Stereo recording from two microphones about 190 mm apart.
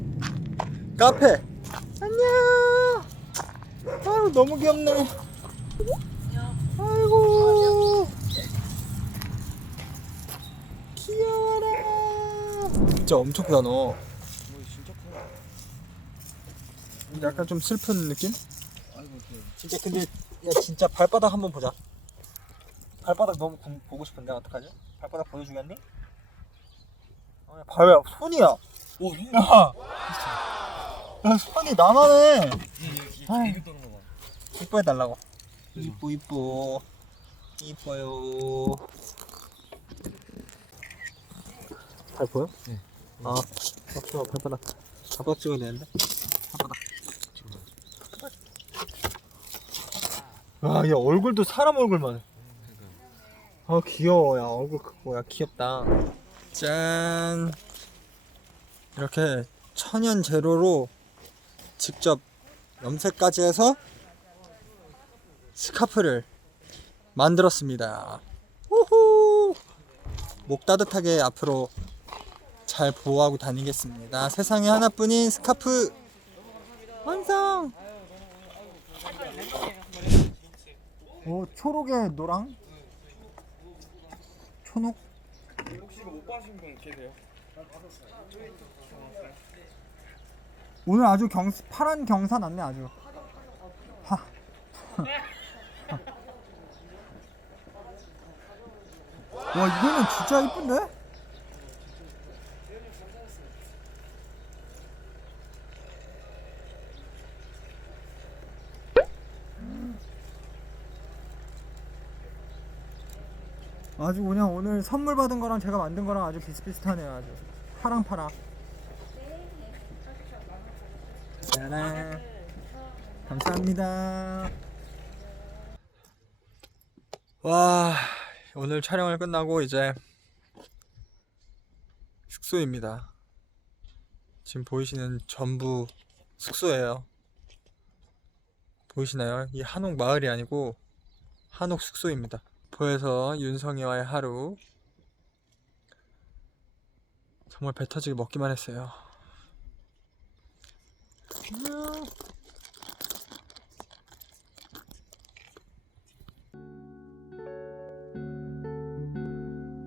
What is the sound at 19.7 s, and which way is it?
Speech, 30° right (ahead or behind).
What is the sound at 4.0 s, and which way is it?
Speech, centre (ahead or behind).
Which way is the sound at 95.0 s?
65° left (ahead or behind).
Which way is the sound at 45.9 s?
20° right (ahead or behind).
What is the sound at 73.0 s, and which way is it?
Speech, centre (ahead or behind).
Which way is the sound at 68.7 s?
15° right (ahead or behind).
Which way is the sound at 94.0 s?
Centre (ahead or behind).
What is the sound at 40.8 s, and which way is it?
Rodents, 50° left (ahead or behind).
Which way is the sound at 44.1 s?
5° left (ahead or behind).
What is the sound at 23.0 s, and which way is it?
Speech, 15° right (ahead or behind).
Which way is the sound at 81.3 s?
5° left (ahead or behind).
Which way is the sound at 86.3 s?
30° left (ahead or behind).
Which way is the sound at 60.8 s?
40° right (ahead or behind).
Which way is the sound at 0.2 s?
Centre (ahead or behind).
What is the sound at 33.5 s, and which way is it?
Speech, 55° left (ahead or behind).